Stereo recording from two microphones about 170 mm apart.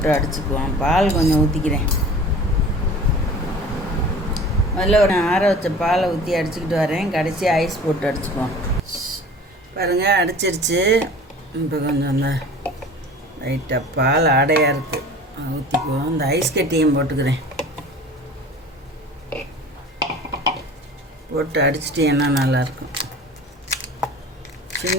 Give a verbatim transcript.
அடிச்சுக்குவோம். பால் கொஞ்சம் ஊற்றிக்கிறேன். முதல்ல ஒரு ஆற வச்ச பாலை ஊற்றி அடிச்சுக்கிட்டு வரேன். கடைசி ஐஸ் போட்டு அடிச்சுக்குவோம். பாருங்கள், அடிச்சிருச்சு. இப்போ கொஞ்சம் இந்த லைட்டாக பால் ஆடையாக இருக்குது, ஊற்றிக்குவோம். இந்த ஐஸ் கட்டியும் போட்டுக்கிறேன். போட்டு அடிச்சிட்டிங்கன்னா நல்லாயிருக்கும். சின்ன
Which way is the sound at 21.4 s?
85° right.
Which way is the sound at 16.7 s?
80° right.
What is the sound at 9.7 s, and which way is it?
Speech, 70° right (ahead or behind).